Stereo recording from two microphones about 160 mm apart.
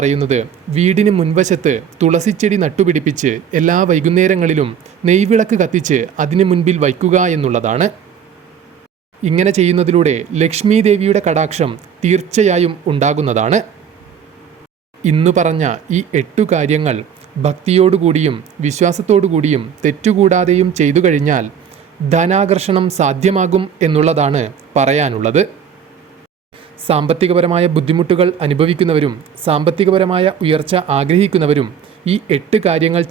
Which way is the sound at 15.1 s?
45° right (ahead or behind).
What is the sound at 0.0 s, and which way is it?
Speech, 45° right (ahead or behind).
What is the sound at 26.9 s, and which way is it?
A man's voice, 40° right (ahead or behind).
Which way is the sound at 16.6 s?
45° right (ahead or behind).